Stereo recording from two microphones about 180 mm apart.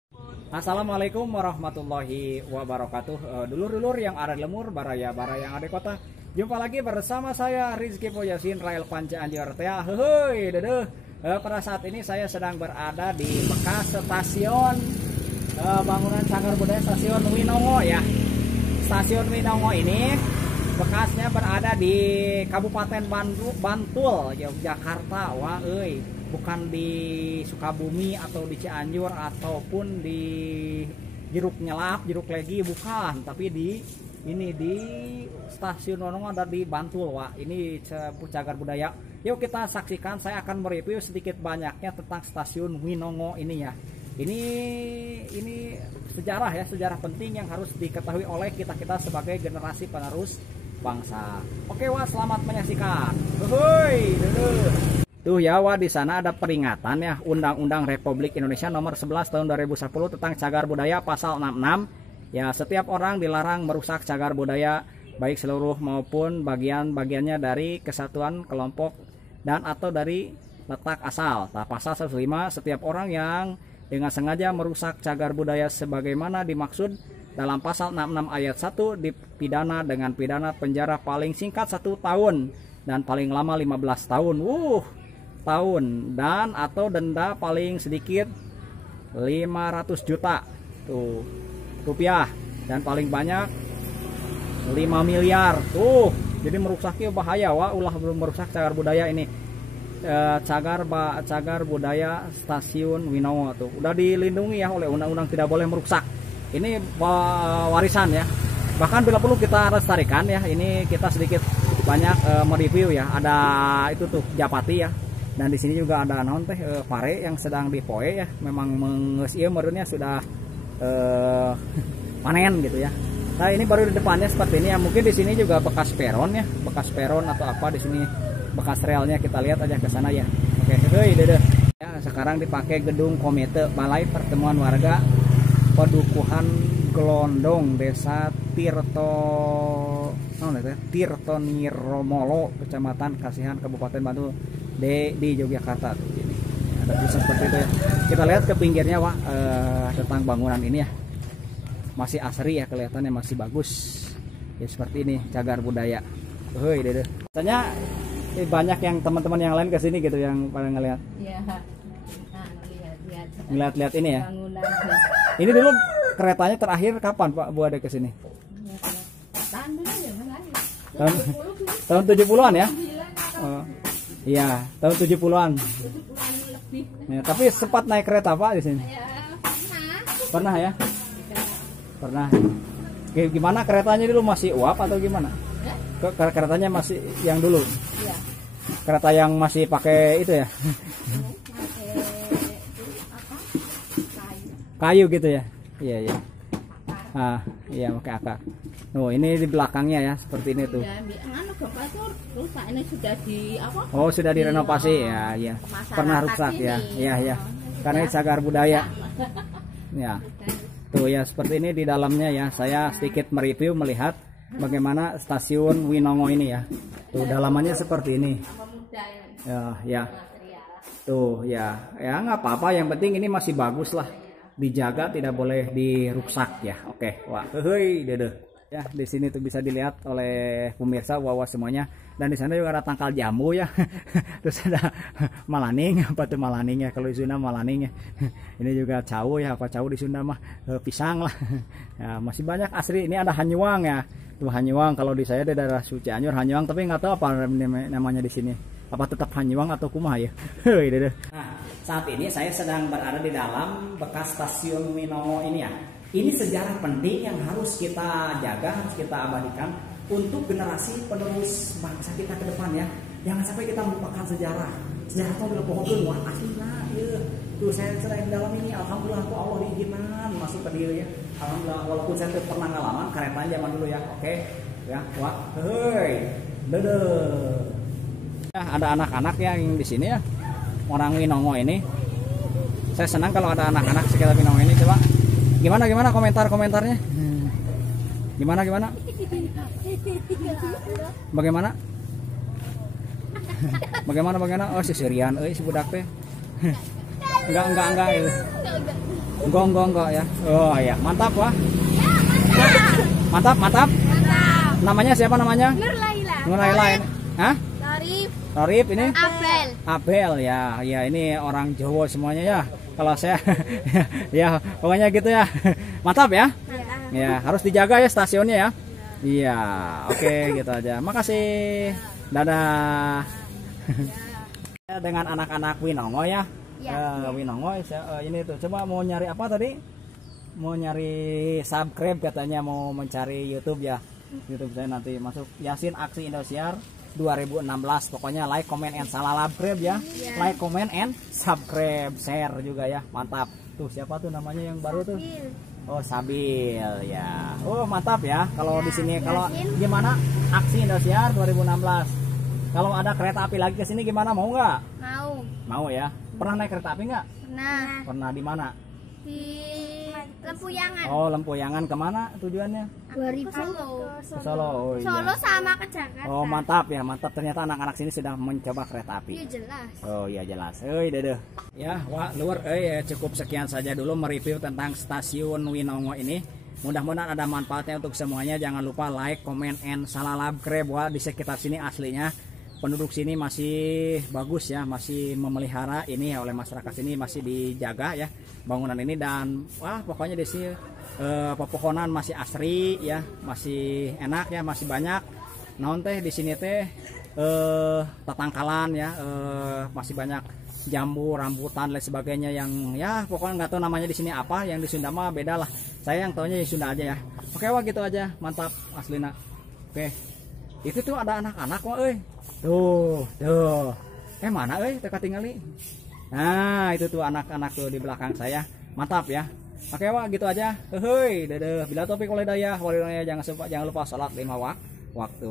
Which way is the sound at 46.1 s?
10° right (ahead or behind).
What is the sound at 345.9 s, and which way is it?
Speech, 15° right (ahead or behind).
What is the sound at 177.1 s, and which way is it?
Speech, centre (ahead or behind).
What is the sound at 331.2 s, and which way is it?
Speech, 15° right (ahead or behind).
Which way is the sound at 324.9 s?
15° right (ahead or behind).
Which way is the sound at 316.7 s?
10° left (ahead or behind).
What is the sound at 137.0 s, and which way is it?
Speech, 5° right (ahead or behind).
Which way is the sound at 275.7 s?
15° right (ahead or behind).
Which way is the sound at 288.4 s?
Centre (ahead or behind).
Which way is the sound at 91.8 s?
5° right (ahead or behind).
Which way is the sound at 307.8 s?
20° left (ahead or behind).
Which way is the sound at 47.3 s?
5° right (ahead or behind).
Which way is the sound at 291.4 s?
Centre (ahead or behind).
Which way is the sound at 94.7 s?
5° right (ahead or behind).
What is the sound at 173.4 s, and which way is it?
Music, 10° right (ahead or behind).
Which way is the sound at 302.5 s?
5° right (ahead or behind).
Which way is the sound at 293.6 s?
Centre (ahead or behind).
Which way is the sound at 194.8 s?
10° right (ahead or behind).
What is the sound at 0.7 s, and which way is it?
A man's voice, 10° right (ahead or behind).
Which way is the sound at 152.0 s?
5° right (ahead or behind).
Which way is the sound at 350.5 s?
10° right (ahead or behind).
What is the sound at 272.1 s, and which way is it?
A man's voice, 10° right (ahead or behind).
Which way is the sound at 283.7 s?
5° left (ahead or behind).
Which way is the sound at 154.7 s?
5° right (ahead or behind).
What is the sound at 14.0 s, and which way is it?
A man's voice, 5° right (ahead or behind).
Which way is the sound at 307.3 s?
Centre (ahead or behind).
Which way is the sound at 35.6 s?
5° right (ahead or behind).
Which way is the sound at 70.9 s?
5° right (ahead or behind).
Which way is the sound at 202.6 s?
45° left (ahead or behind).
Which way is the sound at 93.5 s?
45° right (ahead or behind).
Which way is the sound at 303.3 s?
Centre (ahead or behind).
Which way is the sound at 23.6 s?
5° right (ahead or behind).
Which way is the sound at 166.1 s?
10° right (ahead or behind).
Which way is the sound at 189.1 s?
10° right (ahead or behind).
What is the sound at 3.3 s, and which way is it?
A man's voice, 10° right (ahead or behind).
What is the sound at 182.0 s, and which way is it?
Speech, centre (ahead or behind).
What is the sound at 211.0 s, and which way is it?
Speech, 10° right (ahead or behind).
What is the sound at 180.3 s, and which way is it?
Speech, centre (ahead or behind).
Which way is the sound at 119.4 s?
10° right (ahead or behind).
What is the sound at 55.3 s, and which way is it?
Speech, 5° right (ahead or behind).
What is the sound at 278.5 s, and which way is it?
Speech, centre (ahead or behind).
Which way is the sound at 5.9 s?
10° right (ahead or behind).